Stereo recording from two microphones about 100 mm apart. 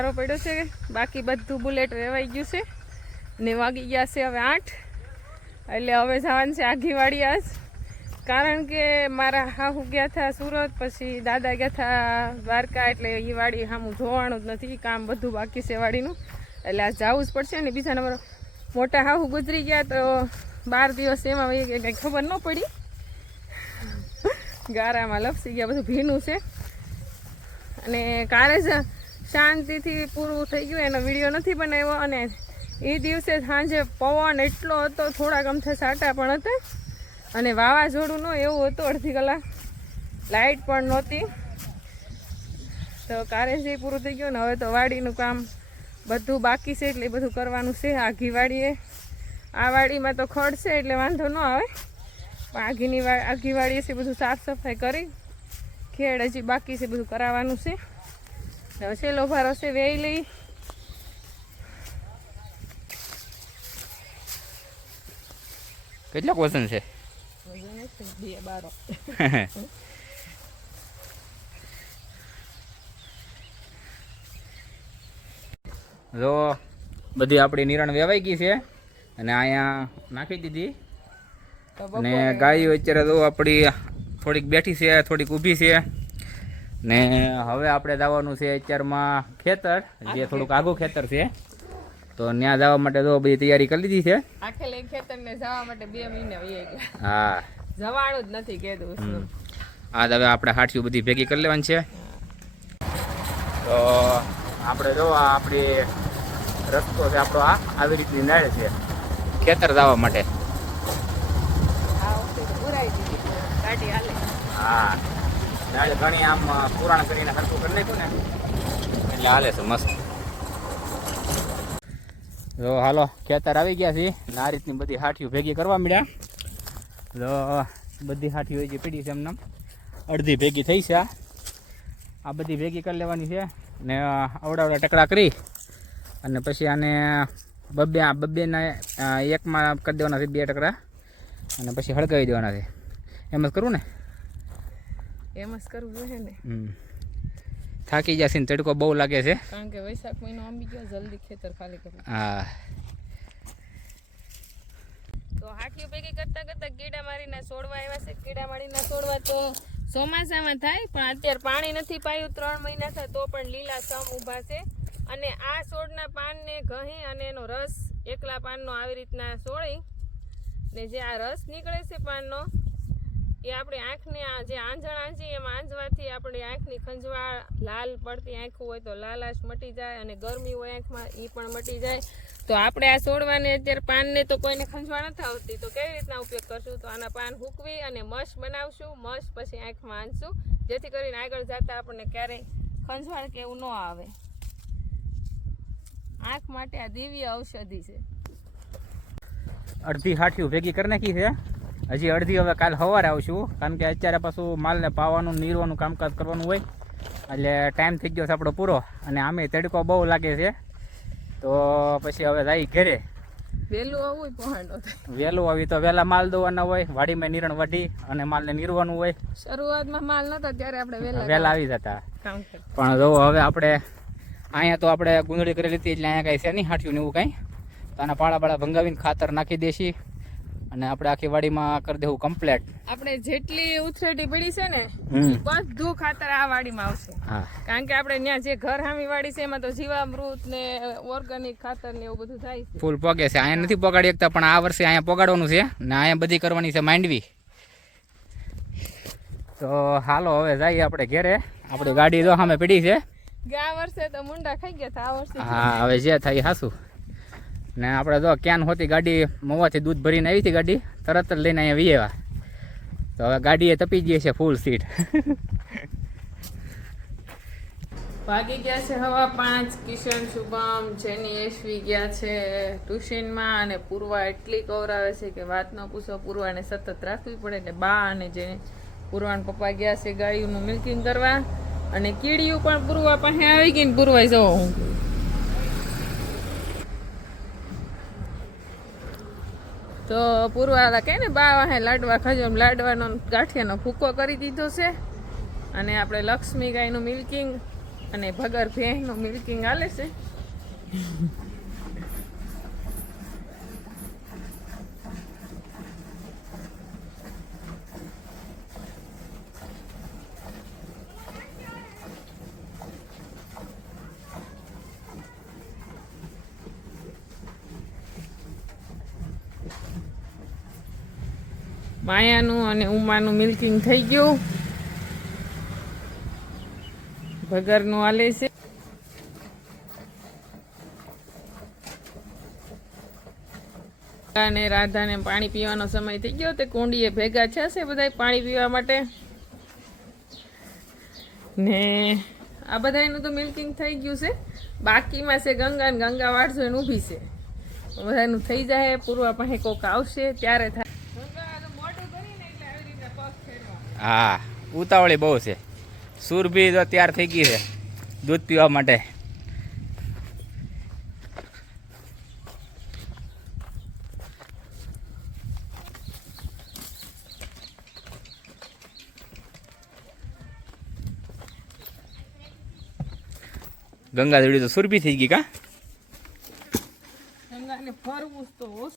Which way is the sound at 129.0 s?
10° left (ahead or behind).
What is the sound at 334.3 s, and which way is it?
Speech, 15° left (ahead or behind).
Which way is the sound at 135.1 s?
5° left (ahead or behind).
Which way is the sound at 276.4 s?
40° left (ahead or behind).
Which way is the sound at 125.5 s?
25° left (ahead or behind).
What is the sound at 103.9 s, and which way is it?
Speech, 10° right (ahead or behind).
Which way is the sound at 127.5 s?
20° left (ahead or behind).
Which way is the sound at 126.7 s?
Centre (ahead or behind).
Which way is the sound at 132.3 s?
Centre (ahead or behind).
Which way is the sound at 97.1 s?
35° left (ahead or behind).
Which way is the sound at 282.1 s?
50° left (ahead or behind).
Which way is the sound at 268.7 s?
25° left (ahead or behind).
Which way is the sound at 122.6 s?
40° left (ahead or behind).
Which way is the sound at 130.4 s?
60° left (ahead or behind).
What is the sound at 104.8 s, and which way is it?
Speech, 35° left (ahead or behind).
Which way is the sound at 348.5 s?
50° left (ahead or behind).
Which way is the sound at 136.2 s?
40° left (ahead or behind).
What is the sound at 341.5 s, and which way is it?
A woman's voice, 25° left (ahead or behind).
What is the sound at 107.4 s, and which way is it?
Speech, 35° left (ahead or behind).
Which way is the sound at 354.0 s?
5° left (ahead or behind).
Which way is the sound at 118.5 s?
Centre (ahead or behind).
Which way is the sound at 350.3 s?
20° left (ahead or behind).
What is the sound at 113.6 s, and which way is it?
Vehicle, 10° right (ahead or behind).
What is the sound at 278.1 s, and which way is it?
Speech, 50° left (ahead or behind).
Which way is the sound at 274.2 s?
45° left (ahead or behind).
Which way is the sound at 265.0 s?
10° right (ahead or behind).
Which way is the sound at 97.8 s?
15° left (ahead or behind).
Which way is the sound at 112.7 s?
30° left (ahead or behind).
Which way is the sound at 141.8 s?
25° left (ahead or behind).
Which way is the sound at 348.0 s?
35° left (ahead or behind).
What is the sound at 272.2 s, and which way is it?
Speech, 35° left (ahead or behind).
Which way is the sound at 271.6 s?
45° left (ahead or behind).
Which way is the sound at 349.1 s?
70° left (ahead or behind).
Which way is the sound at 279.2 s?
20° left (ahead or behind).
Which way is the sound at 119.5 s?
10° left (ahead or behind).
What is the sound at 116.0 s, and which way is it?
Speech, 40° left (ahead or behind).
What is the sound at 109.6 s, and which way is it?
Speech, centre (ahead or behind).